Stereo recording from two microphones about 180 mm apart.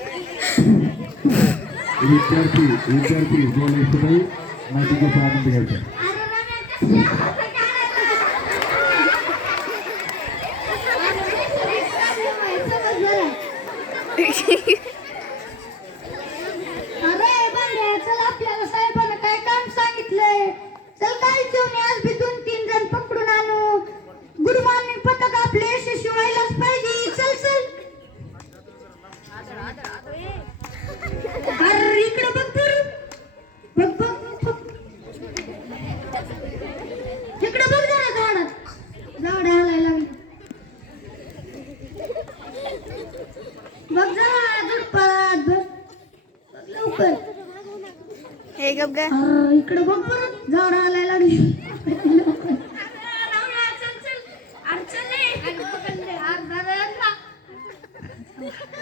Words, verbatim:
विद्यार्थी विद्यार्थी बोले माहिती प्रारंभ घ्यायचं. अरे बंड्या, चल आपल्याला साहेबांना काय काम सांगितलंय. चल काय जेवण आज बी दोन तीन जण पकडून आणू. गुड मॉर्निंग पथक आपले यशस्वी व्हायलाच पाहिजे. चल चल. अरे इकडे बघ तर. बघ बघ इकडे बघ जरा झाडात. झाड हलायला लागली. बघ जरा दुडपात बघ. लवकर हे गप गा. इकडे बघ परत झाड हलायला लागली. चल चल. अडचण नाही.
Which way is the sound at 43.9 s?
90° left.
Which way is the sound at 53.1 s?
60° left (ahead or behind).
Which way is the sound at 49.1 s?
65° left (ahead or behind).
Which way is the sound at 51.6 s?
50° left (ahead or behind).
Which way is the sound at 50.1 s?
75° left (ahead or behind).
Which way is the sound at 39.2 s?
80° left.